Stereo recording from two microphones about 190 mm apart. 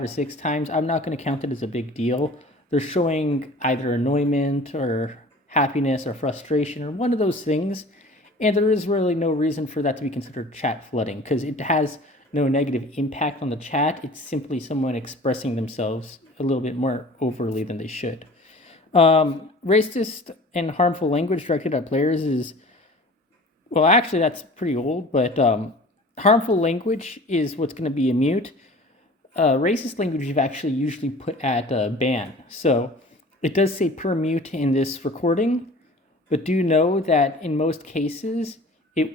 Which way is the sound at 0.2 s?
40° left (ahead or behind).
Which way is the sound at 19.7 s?
30° left (ahead or behind).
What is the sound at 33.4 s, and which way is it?
Speech, 35° left (ahead or behind).